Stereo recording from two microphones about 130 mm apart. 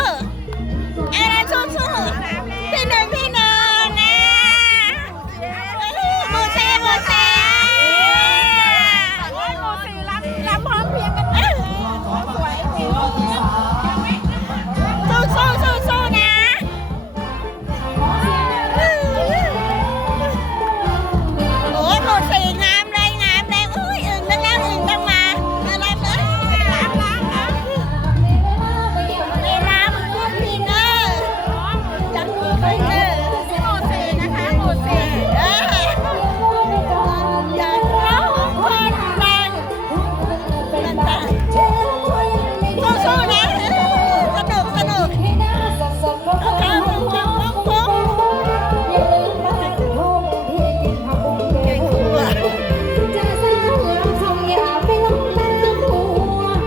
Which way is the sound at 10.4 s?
20° right (ahead or behind).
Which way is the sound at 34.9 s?
10° right (ahead or behind).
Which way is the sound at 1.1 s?
5° left (ahead or behind).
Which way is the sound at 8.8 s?
5° left (ahead or behind).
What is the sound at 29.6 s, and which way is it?
Music, 10° right (ahead or behind).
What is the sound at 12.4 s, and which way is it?
Music, 25° right (ahead or behind).